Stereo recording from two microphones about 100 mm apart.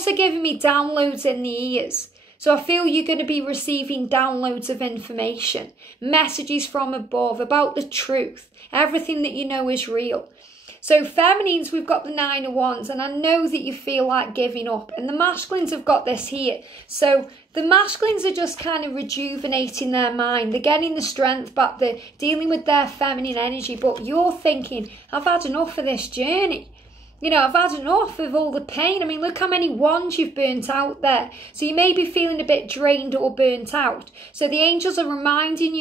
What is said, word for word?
are giving me downloads in the ears. So I feel you're going to be receiving downloads of information, messages from above about the truth. Everything that you know is real. So feminines, we've got the Nine of Wands, and I know that you feel like giving up. And the masculines have got this here. So the masculines are just kind of rejuvenating their mind. They're getting the strength back. They're dealing with their feminine energy. But you're thinking, I've had enough of this journey. You know, I've had enough of all the pain. I mean, look how many wands you've burnt out there. So you may be feeling a bit drained or burnt out. So the angels are reminding you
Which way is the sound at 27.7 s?
75° right (ahead or behind).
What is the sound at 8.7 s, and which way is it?
A woman's voice, 25° left (ahead or behind).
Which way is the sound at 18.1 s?
25° left (ahead or behind).